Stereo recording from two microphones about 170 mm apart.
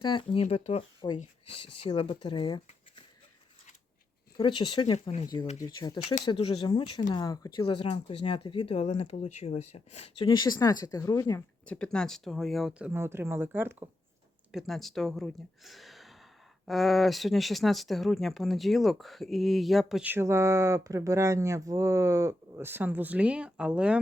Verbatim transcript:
Це нібито... Ой, сіла батарея. Коротше, сьогодні понеділок, дівчата. Щось я дуже замучена. Хотіла зранку зняти відео, але не вийшло. Сьогодні шістнадцяте грудня. Це п'ятнадцятого я от, ми отримали картку. п'ятнадцятого грудня. Е, сьогодні шістнадцяте грудня, понеділок. І я почала прибирання в санвузлі, але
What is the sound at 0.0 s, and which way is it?
Speech, 30° left (ahead or behind).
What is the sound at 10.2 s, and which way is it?
Speech, 25° left (ahead or behind).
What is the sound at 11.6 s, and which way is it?
Speech, 5° left (ahead or behind).